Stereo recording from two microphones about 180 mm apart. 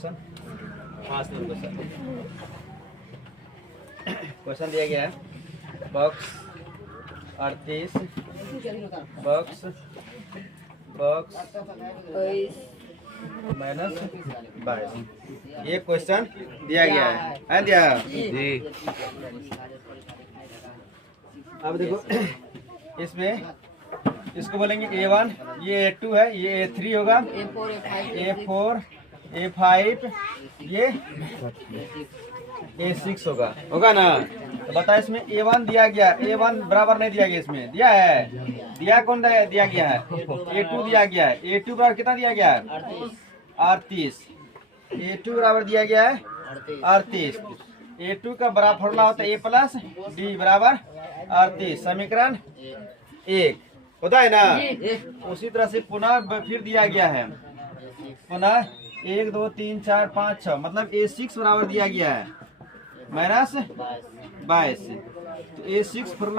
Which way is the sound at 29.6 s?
25° right (ahead or behind).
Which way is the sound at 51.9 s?
30° right (ahead or behind).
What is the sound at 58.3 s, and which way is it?
Speech, 35° right (ahead or behind).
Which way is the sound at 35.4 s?
25° right (ahead or behind).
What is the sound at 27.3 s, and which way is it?
Speech, 40° left (ahead or behind).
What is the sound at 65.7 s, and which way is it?
Speech, 30° right (ahead or behind).